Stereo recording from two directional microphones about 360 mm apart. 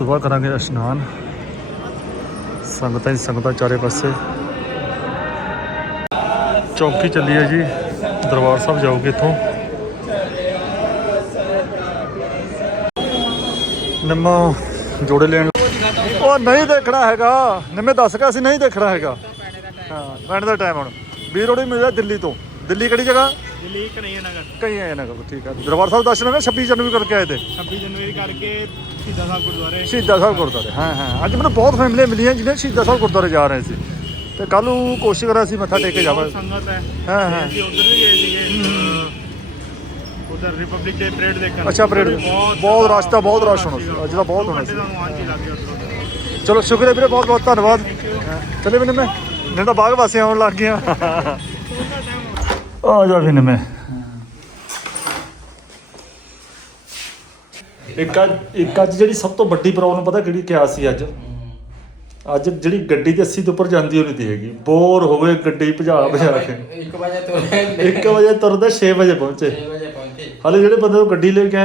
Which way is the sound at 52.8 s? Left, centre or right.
Centre.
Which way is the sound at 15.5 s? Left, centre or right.
Right.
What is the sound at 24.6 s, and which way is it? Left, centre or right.
Speech, centre.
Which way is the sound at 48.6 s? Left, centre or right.
Centre.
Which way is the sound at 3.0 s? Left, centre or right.
Centre.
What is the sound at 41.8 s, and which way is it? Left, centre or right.
Speech, centre.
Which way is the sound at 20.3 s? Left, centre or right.
Centre.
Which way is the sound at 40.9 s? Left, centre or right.
Right.